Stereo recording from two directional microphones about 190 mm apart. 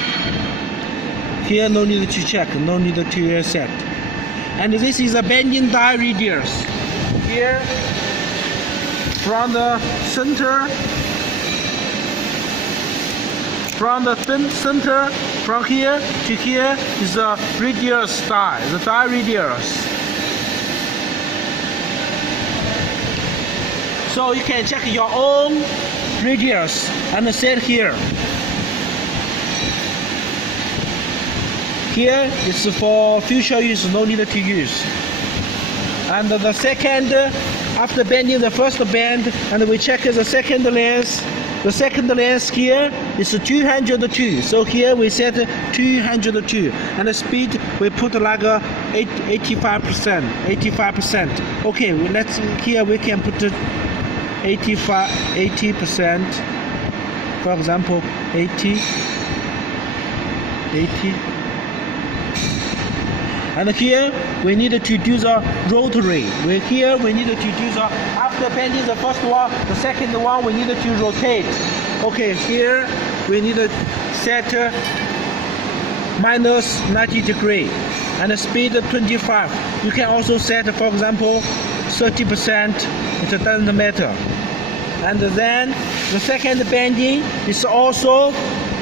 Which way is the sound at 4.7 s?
40° left (ahead or behind).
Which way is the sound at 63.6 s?
50° left (ahead or behind).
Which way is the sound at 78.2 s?
50° left (ahead or behind).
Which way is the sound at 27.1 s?
50° left (ahead or behind).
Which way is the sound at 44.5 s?
45° left (ahead or behind).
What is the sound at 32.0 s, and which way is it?
Speech, 50° left (ahead or behind).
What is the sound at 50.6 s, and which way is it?
A man's voice, 40° left (ahead or behind).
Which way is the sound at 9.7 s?
15° left (ahead or behind).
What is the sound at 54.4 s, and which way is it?
Speech, 40° left (ahead or behind).